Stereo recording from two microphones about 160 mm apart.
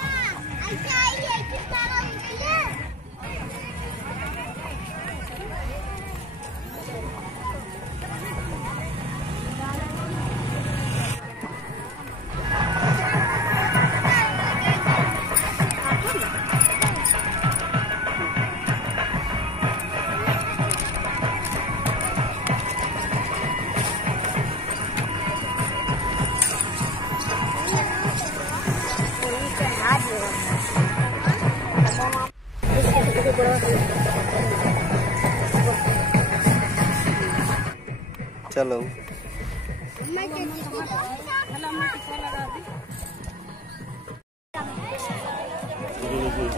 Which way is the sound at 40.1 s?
75° left (ahead or behind).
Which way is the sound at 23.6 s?
35° right (ahead or behind).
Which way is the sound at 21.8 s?
40° right (ahead or behind).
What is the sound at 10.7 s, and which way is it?
Music, 45° left (ahead or behind).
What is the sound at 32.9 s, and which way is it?
Vehicle, 60° right (ahead or behind).